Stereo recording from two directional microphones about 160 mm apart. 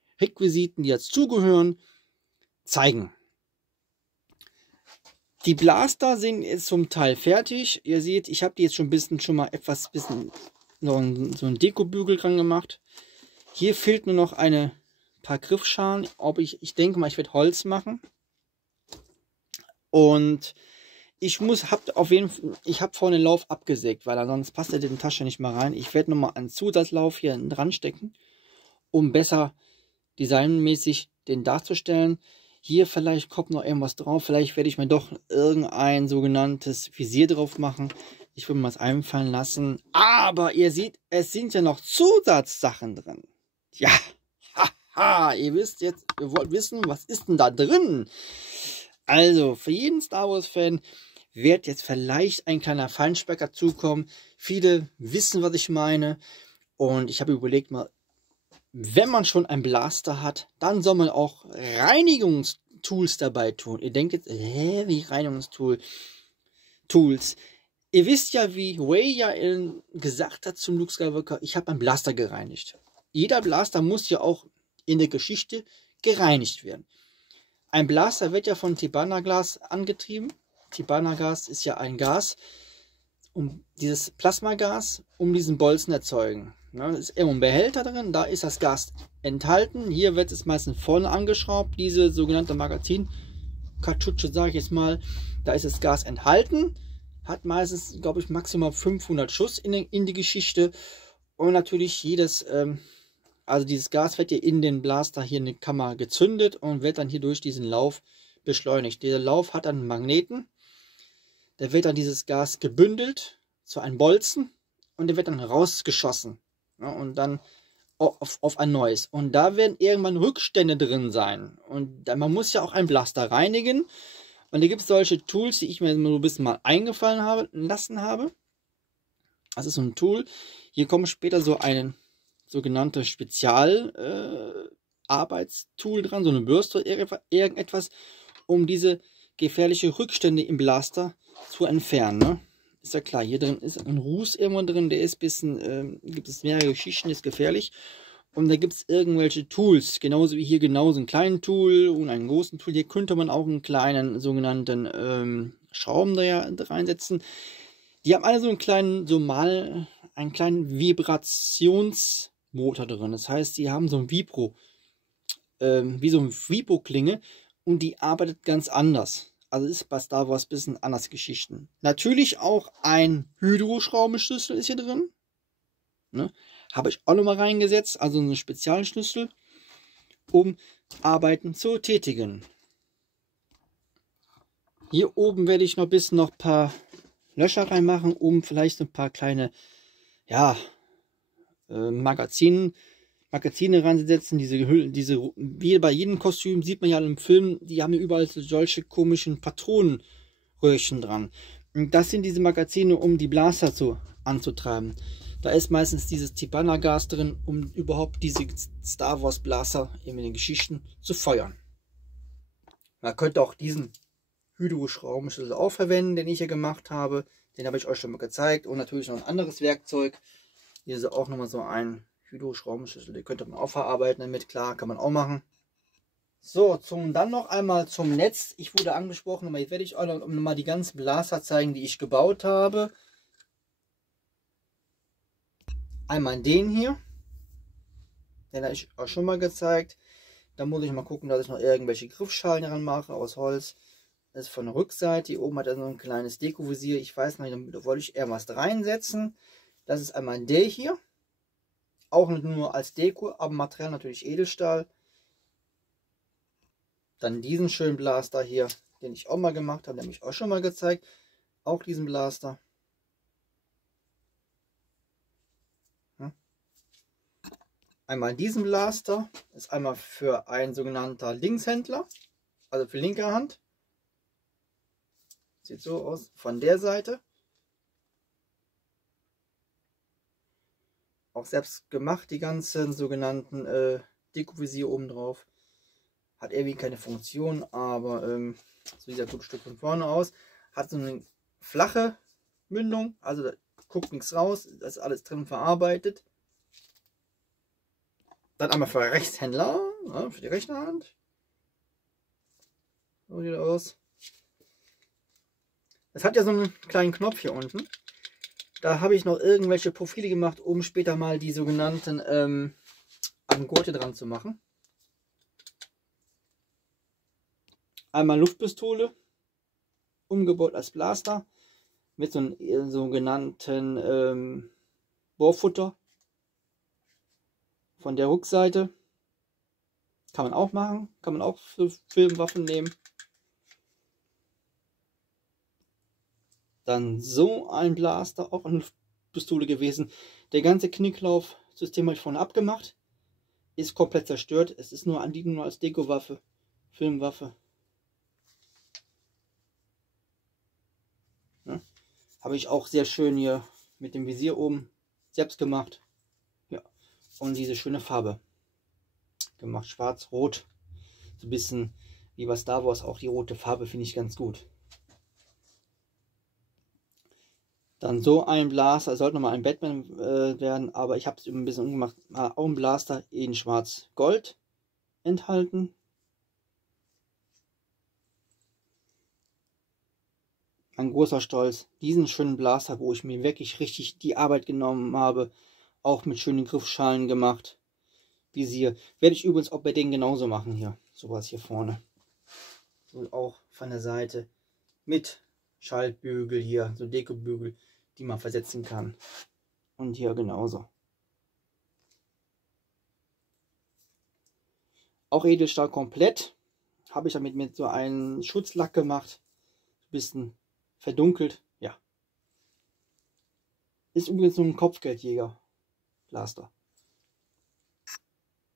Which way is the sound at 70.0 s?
35° right (ahead or behind).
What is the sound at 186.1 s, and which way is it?
Speech, 45° right (ahead or behind).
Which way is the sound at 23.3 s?
30° right (ahead or behind).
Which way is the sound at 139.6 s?
40° right (ahead or behind).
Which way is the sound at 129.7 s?
35° right (ahead or behind).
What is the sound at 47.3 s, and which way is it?
Speech, 35° right (ahead or behind).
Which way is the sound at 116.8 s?
30° right (ahead or behind).